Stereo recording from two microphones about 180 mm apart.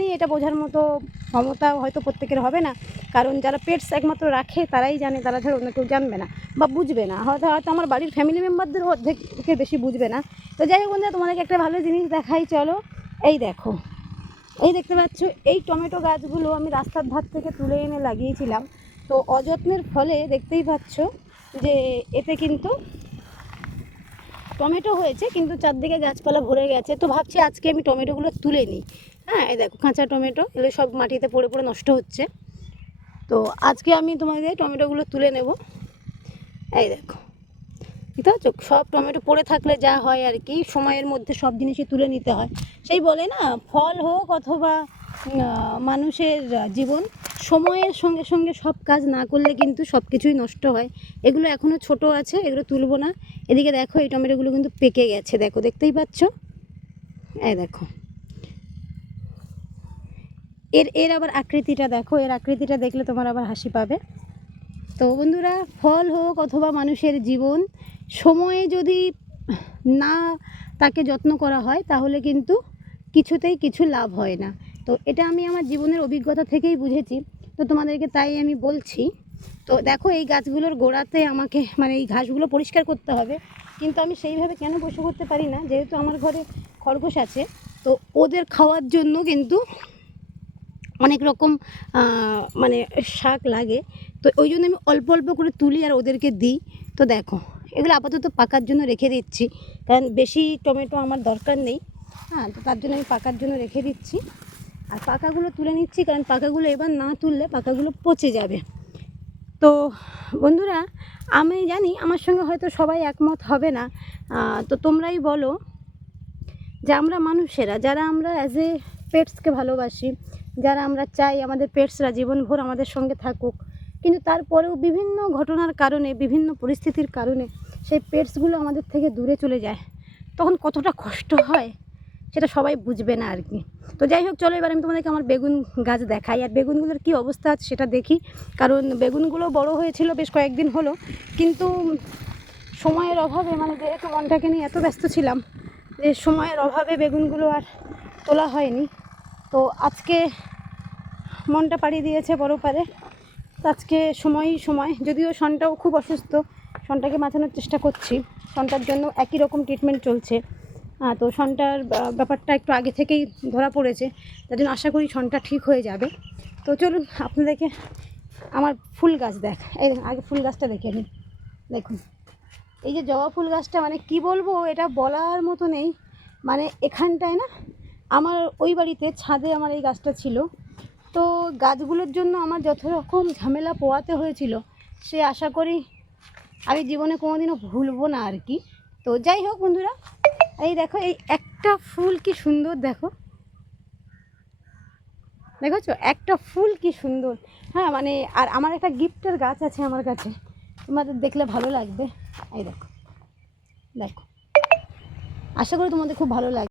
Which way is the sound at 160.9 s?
15° left (ahead or behind).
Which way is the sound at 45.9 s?
40° left (ahead or behind).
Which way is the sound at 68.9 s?
50° left (ahead or behind).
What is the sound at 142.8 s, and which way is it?
Speech, 5° right (ahead or behind).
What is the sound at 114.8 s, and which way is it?
Speech, 5° right (ahead or behind).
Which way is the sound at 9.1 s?
30° left (ahead or behind).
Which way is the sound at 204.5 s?
50° right (ahead or behind).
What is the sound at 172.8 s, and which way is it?
A woman's voice, 25° right (ahead or behind).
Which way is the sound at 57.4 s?
50° left (ahead or behind).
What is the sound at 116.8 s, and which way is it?
Speech, 10° right (ahead or behind).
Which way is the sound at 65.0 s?
55° left (ahead or behind).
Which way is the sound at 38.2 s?
50° left (ahead or behind).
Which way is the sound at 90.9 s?
45° left (ahead or behind).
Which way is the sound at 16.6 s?
20° left (ahead or behind).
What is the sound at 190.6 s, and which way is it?
Speech, centre (ahead or behind).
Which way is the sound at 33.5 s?
20° left (ahead or behind).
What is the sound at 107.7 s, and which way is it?
Speech, 35° left (ahead or behind).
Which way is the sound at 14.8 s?
70° left (ahead or behind).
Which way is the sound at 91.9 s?
55° left (ahead or behind).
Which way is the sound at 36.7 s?
50° left (ahead or behind).